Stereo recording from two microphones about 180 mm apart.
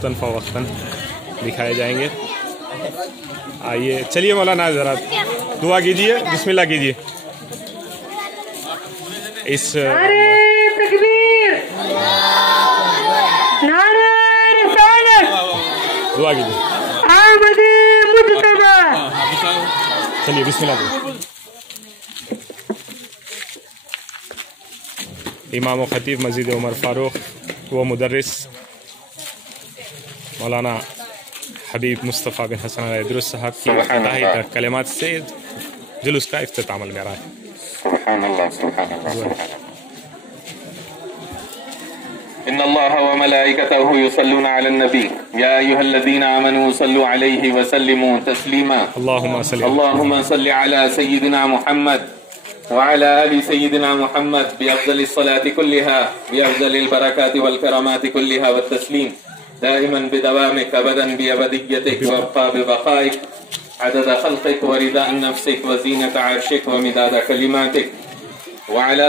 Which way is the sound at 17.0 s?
65° left (ahead or behind).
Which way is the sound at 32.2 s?
20° right (ahead or behind).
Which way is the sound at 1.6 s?
5° left (ahead or behind).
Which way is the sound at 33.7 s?
90° left.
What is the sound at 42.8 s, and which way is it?
A man's voice, 65° left (ahead or behind).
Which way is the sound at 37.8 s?
55° left (ahead or behind).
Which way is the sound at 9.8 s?
50° left (ahead or behind).